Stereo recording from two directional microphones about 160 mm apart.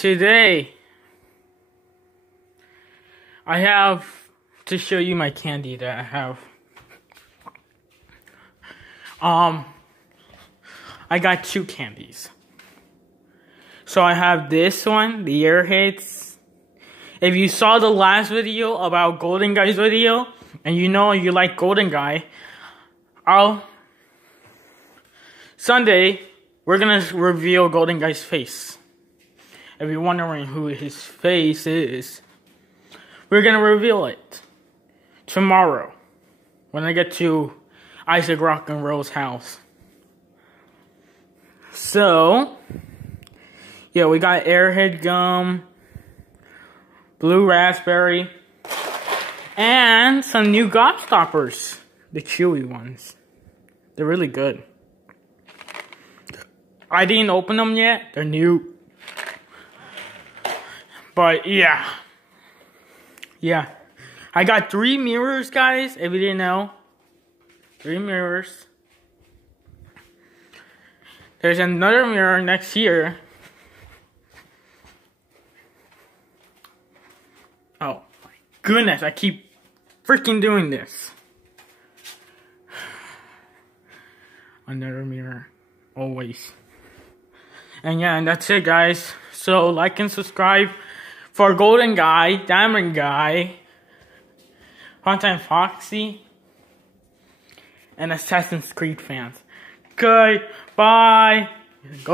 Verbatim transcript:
Today, I have to show you my candy that I have. Um, I got two candies. So I have this one, the Airheads. If you saw the last video about Golden Guy's video, and you know you like Golden Guy, I'll Sunday we're gonna reveal Golden Guy's face. If you're wondering who his face is, we're gonna reveal it tomorrow when I get to Isaac Rock and Roll's house. So, yeah, we got Airhead gum, blue raspberry, and some new Gobstoppers, the chewy ones. They're really good. I didn't open them yet. They're new. But yeah. Yeah. I got three mirrors, guys, if you didn't know. Three mirrors. There's another mirror next here. Oh my goodness, I keep freaking doing this. Another mirror. Always. And yeah, and that's it, guys. So like and subscribe for Golden Guy, Diamond Guy, Funtime Foxy, and Assassin's Creed fans. Goodbye. Go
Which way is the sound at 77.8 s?
10° right (ahead or behind).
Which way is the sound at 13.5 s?
5° right (ahead or behind).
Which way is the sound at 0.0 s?
5° right (ahead or behind).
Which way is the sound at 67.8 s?
Centre (ahead or behind).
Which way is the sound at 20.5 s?
5° right (ahead or behind).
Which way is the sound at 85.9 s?
Centre (ahead or behind).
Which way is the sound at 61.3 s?
Centre (ahead or behind).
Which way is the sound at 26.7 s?
5° right (ahead or behind).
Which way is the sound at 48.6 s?
25° right (ahead or behind).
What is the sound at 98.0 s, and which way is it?
A man's voice, 10° right (ahead or behind).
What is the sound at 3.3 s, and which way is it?
Speech, 10° right (ahead or behind).